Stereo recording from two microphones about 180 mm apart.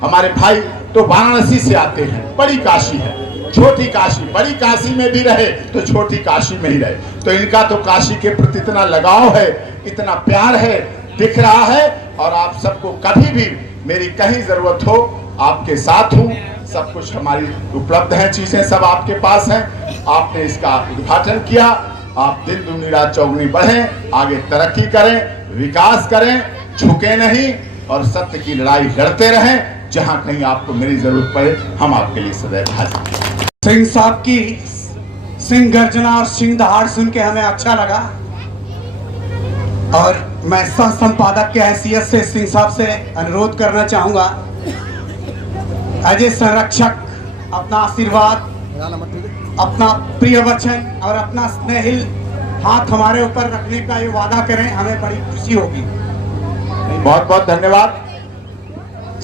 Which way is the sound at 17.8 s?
30° left (ahead or behind).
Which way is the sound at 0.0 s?
30° left (ahead or behind).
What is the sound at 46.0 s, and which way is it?
A man's voice, 30° left (ahead or behind).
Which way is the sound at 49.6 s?
30° left (ahead or behind).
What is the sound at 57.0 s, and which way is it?
Speech, 30° left (ahead or behind).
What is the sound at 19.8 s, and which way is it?
A man's voice, 30° left (ahead or behind).